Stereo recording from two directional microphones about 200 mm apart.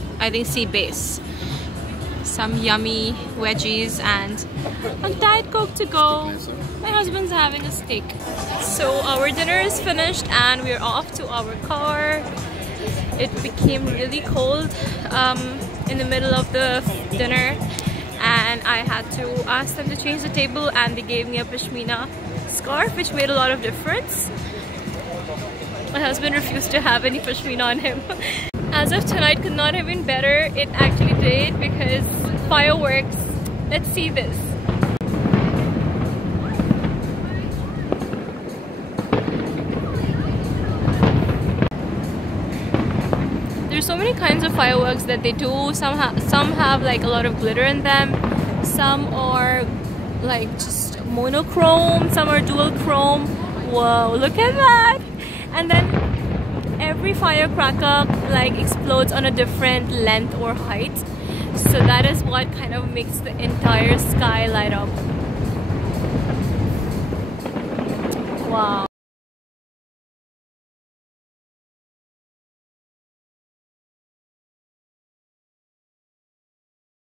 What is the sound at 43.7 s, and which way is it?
Speech, 5° right (ahead or behind).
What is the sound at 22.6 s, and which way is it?
Speech, 10° left (ahead or behind).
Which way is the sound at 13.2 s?
5° left (ahead or behind).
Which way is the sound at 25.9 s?
Centre (ahead or behind).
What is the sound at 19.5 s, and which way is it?
Speech, 10° left (ahead or behind).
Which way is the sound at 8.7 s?
Centre (ahead or behind).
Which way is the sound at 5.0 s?
15° right (ahead or behind).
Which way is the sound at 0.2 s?
Centre (ahead or behind).